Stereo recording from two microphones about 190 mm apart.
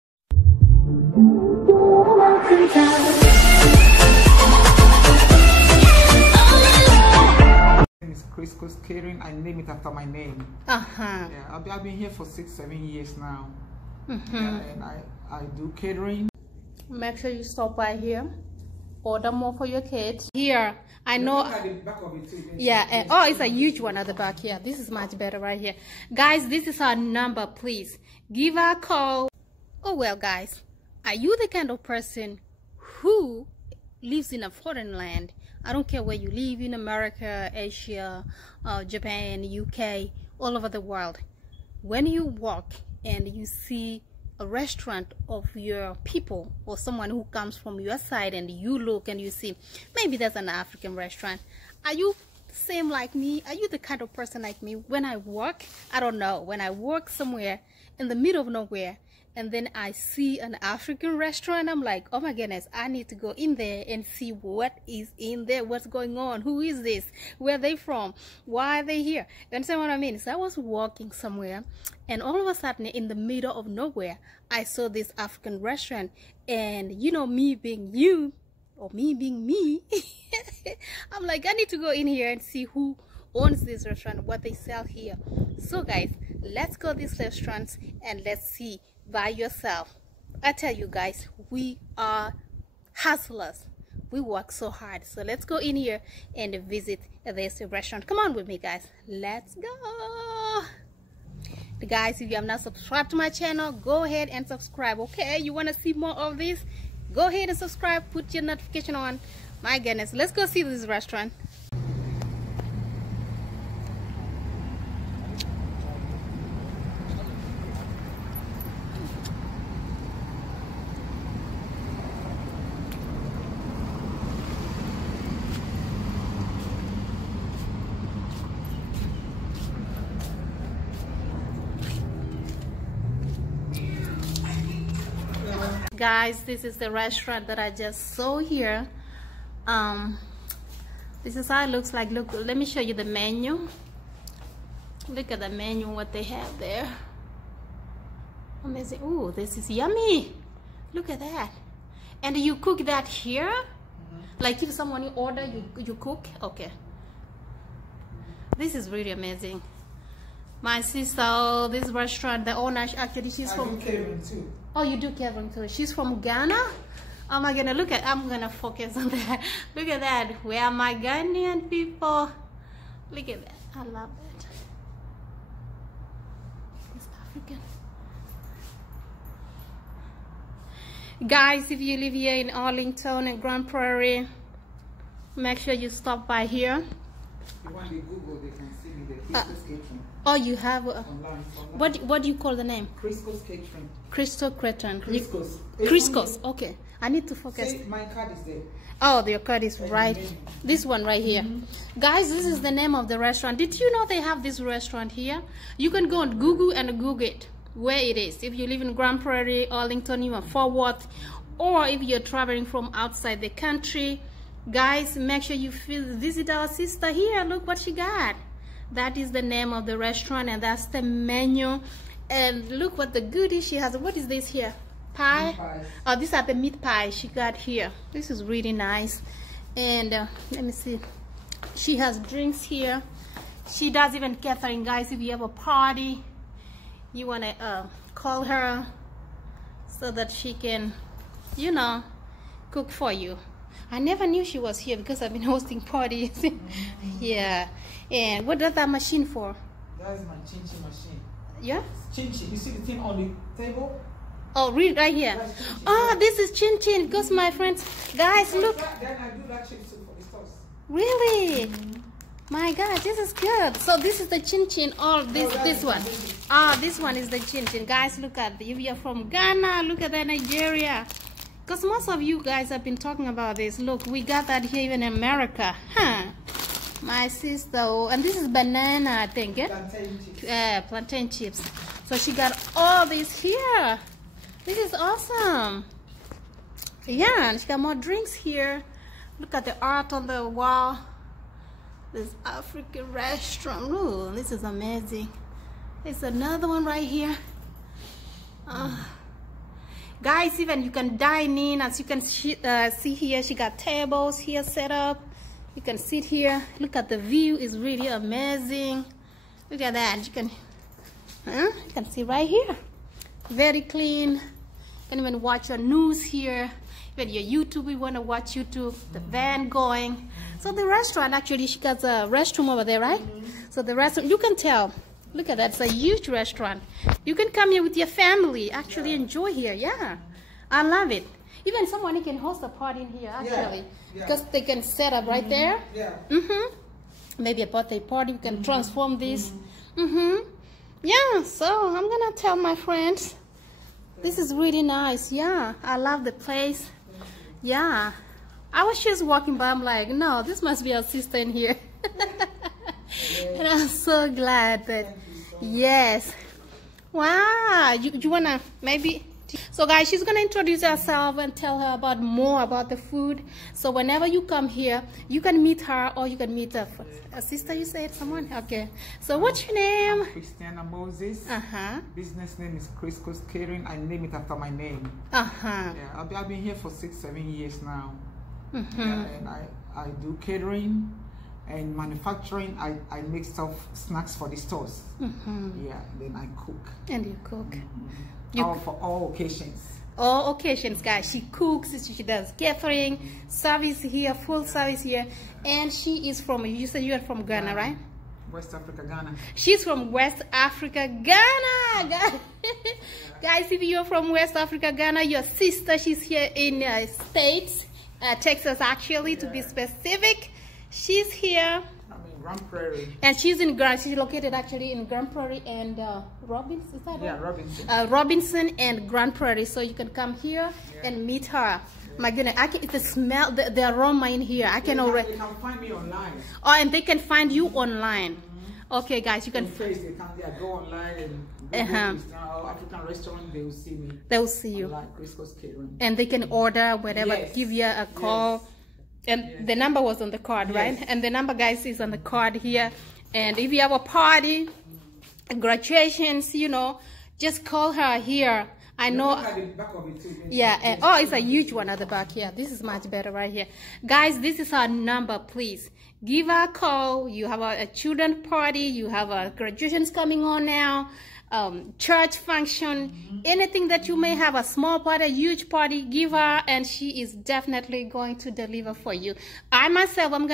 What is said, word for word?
It's Chris Coast Catering. I name it after my name. Uh-huh. Yeah, I've been, I've been here for six, seven years now. Mm-hmm. Yeah, and I, I do catering. Make sure you stop by here. Order more for your kids. Here, I know. At the back of it too, yeah, and, oh, it's a huge one at the back here. This is much better right here. Guys, this is our number. Please give our call. Oh, well, guys, are you the kind of person who lives in a foreign land? I don't care where you live, in America, Asia, uh, Japan, U K, all over the world. When you walk and you see a restaurant of your people or someone who comes from your side, and you look and you see maybe there's an African restaurant, are you the same like me? Are you the kind of person like me? When I work, I don't know, when I work somewhere in the middle of nowhere and then I see an African restaurant, I'm like, oh my goodness, I need to go in there and see what is in there, what's going on, who is this, where are they from, why are they here? You understand what I mean? So I was walking somewhere and all of a sudden in the middle of nowhere I saw this African restaurant, and you know, me being you or me being me I'm like, I need to go in here and see who owns this restaurant, what they sell here. So guys, let's go to these restaurants and let's see by yourself. I tell you guys, we are hustlers, we work so hard. So let's go in here and visit this restaurant. Come on with me, guys, let's go. Guys, if you have not subscribed to my channel, go ahead and subscribe. Okay, you want to see more of this, go ahead and subscribe, put your notification on. My goodness, let's go see this restaurant. Guys, this is the restaurant that I just saw here. Um, this is how it looks like. Look, let me show you the menu. Look at the menu, what they have there. Amazing. Oh, this is yummy. Look at that. And you cook that here? Mm-hmm. Like if someone you order, you, you cook? Okay. This is really amazing. My sister, oh, this restaurant, the owner, actually, she's I from... do catering too. Oh, you do catering too. She's from Ghana. Oh my goodness, look at, I'm gonna focus on that. Look at that. Where are my Ghanaian people? Look at that. I love that. It's African. Guys, if you live here in Arlington and Grand Prairie, make sure you stop by here. You want to Google, they can see me, the Chris Coast Catering. Oh, you have a, online, online. What what do you call the name? Chris Coast Catering. Crystal Catering. Chris Coast. Chris Coast. Okay, I need to focus. Say, my card is there. Oh, your card is right. This one right here. Mm-hmm. Guys, this is the name of the restaurant. Did you know they have this restaurant here? You can go on Google and Google it where it is. If you live in Grand Prairie, Arlington, you are Fort Worth, or if you're traveling from outside the country, guys, make sure you visit our sister here. Look what she got. That is the name of the restaurant, and that's the menu. And look what the goodies she has. What is this here? Pie? Oh, these are the meat pies she got here. This is really nice. And uh, let me see. She has drinks here. She does even catering, guys. If you have a party, you want to uh, call her so that she can, you know, cook for you. I never knew she was here because I've been hosting parties. Mm-hmm. Yeah. And what does that machine for? That is my chin-chin machine. Yeah? Chin-chin. You see the thing on the table? Oh, read right here. Chin -chin. Oh, this is chin-chin because my friends, guys, look. Then I do that chip soup for the stores. Really? Mm-hmm. My God, this is good. So this is the chin-chin or this oh, this one? Ah, oh, this one is the chin-chin. Guys, look at if you're from Ghana, look at that, Nigeria. Because most of you guys have been talking about this. Look, we got that here even in America. Huh? My sister. And this is banana, I think. Yeah? Plantain chips. Uh, plantain chips. So she got all this here. This is awesome. Yeah, and she got more drinks here. Look at the art on the wall. This African restaurant. Ooh, this is amazing. There's another one right here. Uh, guys, even you can dine in. As you can uh, see here, she got tables here set up. You can sit here. Look at the view. It's really amazing. Look at that. You can, huh? You can see right here. Very clean. You can even watch your news here. Even your YouTube, we want to watch YouTube. The van going. So the restaurant, actually, she got a restroom over there, right? Mm-hmm. So the restaurant, you can tell. Look at that. It's a huge restaurant. You can come here with your family. Actually yeah. enjoy here. Yeah. I love it. Even someone can host a party in here, actually. Yeah. Yeah. Because they can set up right mm-hmm. there. Yeah. Mm-hmm. Maybe a birthday party. We can mm-hmm. transform this. Mm-hmm. mm-hmm. Yeah. So I'm going to tell my friends. This is really nice. Yeah. I love the place. Yeah. I was just walking by. I'm like, no, this must be our sister in here. Yes. And I'm so glad that, so yes. Wow. You, you want to maybe... So guys, she's going to introduce herself and tell her about more about the food. So whenever you come here, you can meet her or you can meet a, a sister, you said? Someone? Okay. So what's your name? Christiana Moses. Uh-huh. Business name is Crisco's Catering. I name it after my name. Uh-huh. Yeah, I've, I've been here for six, seven years now. Mm-hmm. Yeah, and I, I do catering and manufacturing. I, I make stuff, snacks for the stores. Mm-hmm. Yeah, then I cook. And you cook. Mm-hmm. You all for all occasions. All occasions, guys. She cooks, she does catering, service here, full service here. And she is from, you said you are from Ghana, right? West Africa, Ghana. She's from West Africa, Ghana. Guys, guys if you're from West Africa, Ghana, your sister, she's here in uh, States, uh, Texas actually, yeah. to be specific. She's here. Grand Prairie. And she's in Grand, she's located actually in Grand Prairie and uh, Robinson, is that Yeah, right? Robinson. Uh, Robinson and Grand Prairie. So you can come here yeah. and meet her. Yeah. My goodness, I can, it's the smell, the, the aroma in here. I can already. They can find me online. Oh, and they can find you online. Mm-hmm. Okay, guys, you can. Face, they can yeah, go online and go uh-huh. to African restaurant. They will see me. They will see you. Online, Crisco's Catering. And they can order whatever. Yes. Give you a call. Yes. And yes. the number was on the card, yes. right? And the number, guys, is on the card here. And if you have a party, graduations, you know, just call her here. I know. Look at the back of it too. Yeah. And, oh, it's a huge one at the back here. This is much better right here. Guys, this is her number, please. Give her a call. You have a, a children party. You have a graduations coming on now. Um, church function, mm-hmm. anything that you may have, a small party, a huge party, give her, and she is definitely going to deliver for you. I myself, I'm going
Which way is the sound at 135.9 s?
5° left (ahead or behind).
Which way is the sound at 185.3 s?
5° left (ahead or behind).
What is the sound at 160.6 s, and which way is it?
A woman's voice, 5° left (ahead or behind).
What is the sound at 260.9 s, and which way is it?
A woman's voice, 5° left (ahead or behind).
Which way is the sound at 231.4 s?
15° left (ahead or behind).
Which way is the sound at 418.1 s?
5° left (ahead or behind).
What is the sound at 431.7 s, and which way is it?
A woman's voice, 5° left (ahead or behind).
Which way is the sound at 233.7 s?
10° left (ahead or behind).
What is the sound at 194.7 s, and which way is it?
A woman's voice, 40° left (ahead or behind).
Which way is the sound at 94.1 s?
Centre (ahead or behind).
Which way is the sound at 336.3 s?
10° left (ahead or behind).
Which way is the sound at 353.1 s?
30° left (ahead or behind).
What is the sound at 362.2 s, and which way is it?
A woman's voice, centre (ahead or behind).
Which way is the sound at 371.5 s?
5° left (ahead or behind).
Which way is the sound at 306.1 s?
15° left (ahead or behind).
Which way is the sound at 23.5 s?
10° left (ahead or behind).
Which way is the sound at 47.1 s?
5° left (ahead or behind).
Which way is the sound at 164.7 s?
20° left (ahead or behind).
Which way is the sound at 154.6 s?
20° left (ahead or behind).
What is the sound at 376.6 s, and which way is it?
A woman's voice, 5° left (ahead or behind).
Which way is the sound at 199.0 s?
10° left (ahead or behind).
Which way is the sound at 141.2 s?
15° left (ahead or behind).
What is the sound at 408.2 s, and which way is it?
A woman's voice, 10° left (ahead or behind).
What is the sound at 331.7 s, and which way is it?
A woman's voice, 20° left (ahead or behind).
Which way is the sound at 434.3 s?
10° left (ahead or behind).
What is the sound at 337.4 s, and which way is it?
A woman's voice, 25° left (ahead or behind).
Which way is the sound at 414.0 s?
15° left (ahead or behind).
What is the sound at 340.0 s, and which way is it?
A woman's voice, 15° left (ahead or behind).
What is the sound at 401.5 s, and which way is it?
A woman's voice, 20° left (ahead or behind).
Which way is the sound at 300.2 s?
5° right (ahead or behind).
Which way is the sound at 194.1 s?
20° left (ahead or behind).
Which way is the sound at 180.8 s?
5° left (ahead or behind).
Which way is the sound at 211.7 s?
10° left (ahead or behind).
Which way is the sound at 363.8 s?
20° left (ahead or behind).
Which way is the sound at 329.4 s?
10° left (ahead or behind).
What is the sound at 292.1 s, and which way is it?
A woman's voice, centre (ahead or behind).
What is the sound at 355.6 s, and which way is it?
A woman's voice, 15° left (ahead or behind).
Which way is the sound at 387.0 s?
5° left (ahead or behind).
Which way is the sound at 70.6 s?
5° left (ahead or behind).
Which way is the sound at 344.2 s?
15° left (ahead or behind).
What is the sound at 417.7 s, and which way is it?
A woman's voice, 20° left (ahead or behind).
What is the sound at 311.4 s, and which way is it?
A woman's voice, 15° left (ahead or behind).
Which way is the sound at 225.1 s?
5° left (ahead or behind).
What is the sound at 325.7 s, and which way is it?
A woman's voice, 10° left (ahead or behind).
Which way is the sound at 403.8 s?
Centre (ahead or behind).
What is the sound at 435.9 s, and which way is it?
A woman's voice, 10° left (ahead or behind).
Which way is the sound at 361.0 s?
15° left (ahead or behind).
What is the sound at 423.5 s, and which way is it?
A woman's voice, 20° left (ahead or behind).